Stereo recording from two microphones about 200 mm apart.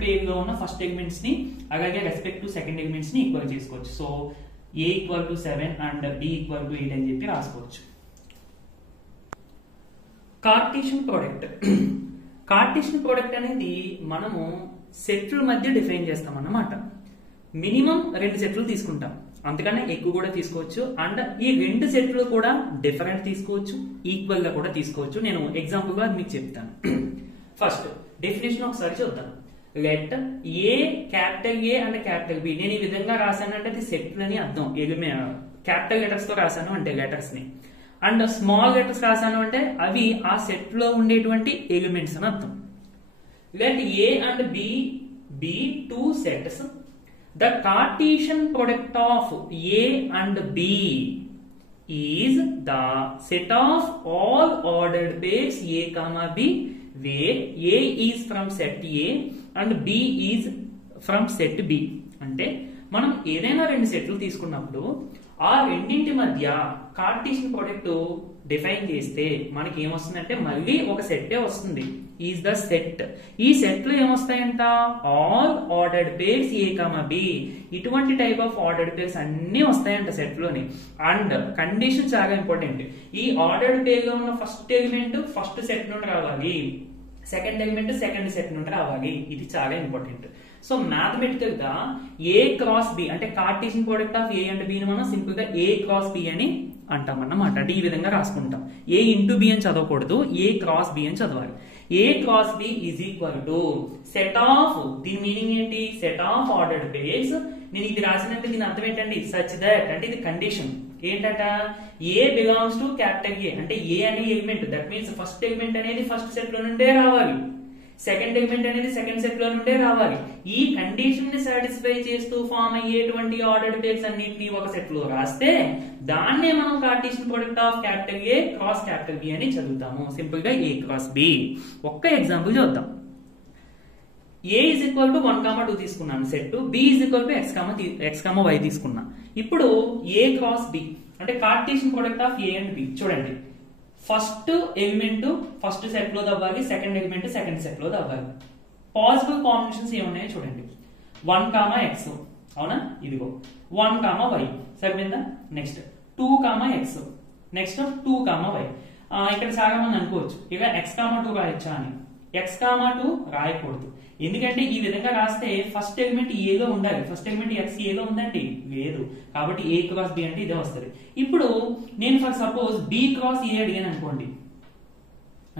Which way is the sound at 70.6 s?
55° left (ahead or behind).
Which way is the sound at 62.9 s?
60° left (ahead or behind).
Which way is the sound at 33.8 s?
55° left (ahead or behind).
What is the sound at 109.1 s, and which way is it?
A woman's voice, 50° left (ahead or behind).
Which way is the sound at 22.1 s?
60° left (ahead or behind).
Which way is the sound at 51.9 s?
60° left (ahead or behind).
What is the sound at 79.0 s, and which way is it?
A man's voice, 55° left (ahead or behind).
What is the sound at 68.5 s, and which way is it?
A man's voice, 55° left (ahead or behind).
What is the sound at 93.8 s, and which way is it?
A woman's voice, 55° left (ahead or behind).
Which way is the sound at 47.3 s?
55° left (ahead or behind).